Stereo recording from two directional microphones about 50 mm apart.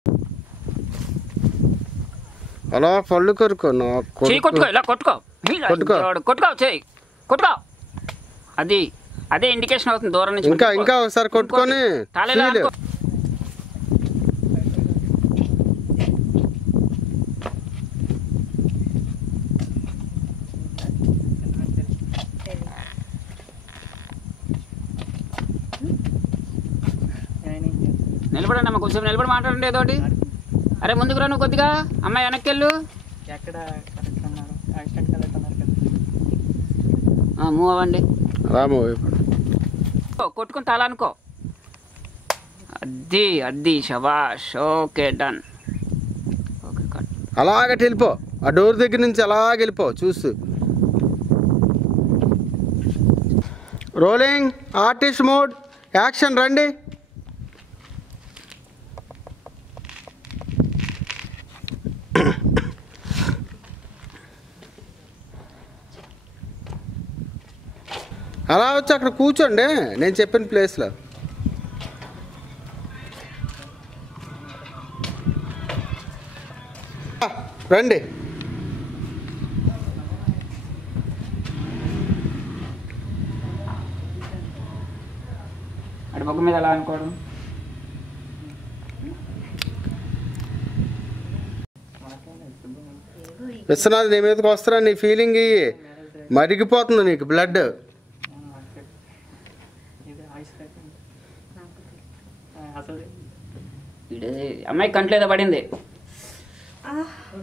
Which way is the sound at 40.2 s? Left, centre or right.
Right.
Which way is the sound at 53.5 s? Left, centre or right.
Centre.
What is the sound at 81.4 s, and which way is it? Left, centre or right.
Vehicle, left.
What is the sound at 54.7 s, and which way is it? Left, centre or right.
A man's voice, left.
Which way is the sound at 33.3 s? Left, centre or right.
Centre.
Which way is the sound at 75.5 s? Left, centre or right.
Centre.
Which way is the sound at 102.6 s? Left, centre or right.
Centre.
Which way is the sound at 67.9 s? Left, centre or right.
Centre.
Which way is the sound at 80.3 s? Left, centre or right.
Centre.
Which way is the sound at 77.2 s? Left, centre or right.
Centre.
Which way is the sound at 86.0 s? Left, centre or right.
Right.